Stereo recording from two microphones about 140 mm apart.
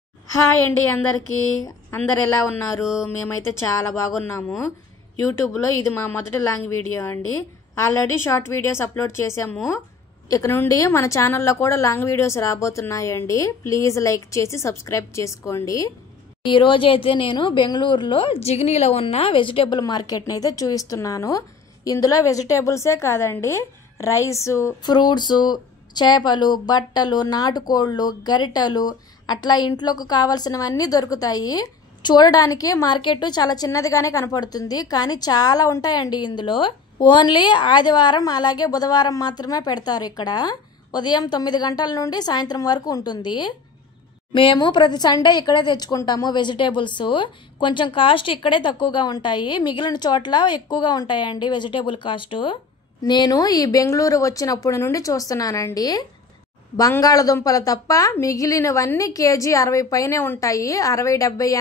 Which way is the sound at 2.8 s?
5° right (ahead or behind).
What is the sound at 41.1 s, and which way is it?
A woman's voice, 30° left (ahead or behind).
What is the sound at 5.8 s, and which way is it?
A woman's voice, 15° left (ahead or behind).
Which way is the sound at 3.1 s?
20° left (ahead or behind).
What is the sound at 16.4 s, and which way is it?
A woman's voice, 35° left (ahead or behind).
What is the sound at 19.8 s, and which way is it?
A woman's voice, 25° left (ahead or behind).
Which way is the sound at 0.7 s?
20° left (ahead or behind).